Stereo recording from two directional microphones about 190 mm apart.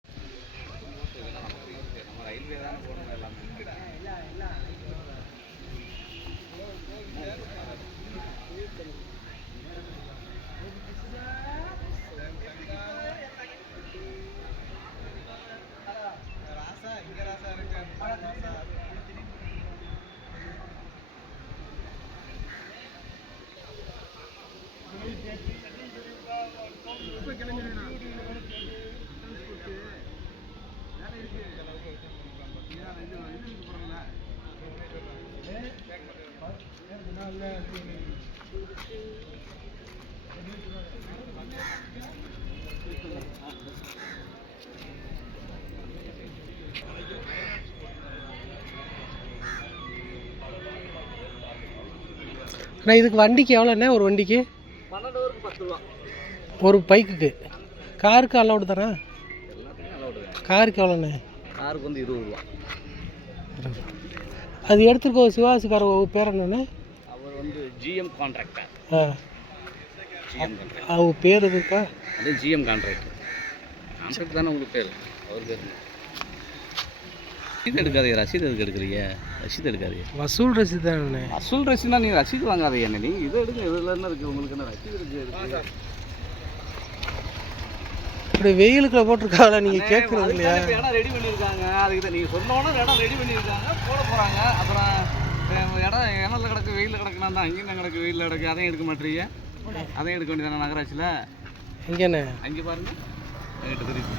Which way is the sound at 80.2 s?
5° left (ahead or behind).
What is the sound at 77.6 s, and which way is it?
Speech, 55° left (ahead or behind).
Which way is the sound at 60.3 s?
25° left (ahead or behind).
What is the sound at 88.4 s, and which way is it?
Speech, 5° right (ahead or behind).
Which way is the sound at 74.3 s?
70° left (ahead or behind).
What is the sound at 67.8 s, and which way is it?
Speech, 70° left (ahead or behind).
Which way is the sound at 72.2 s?
65° left (ahead or behind).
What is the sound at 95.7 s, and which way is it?
Speech, 60° left (ahead or behind).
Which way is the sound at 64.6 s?
35° left (ahead or behind).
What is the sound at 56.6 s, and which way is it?
Speech, 25° left (ahead or behind).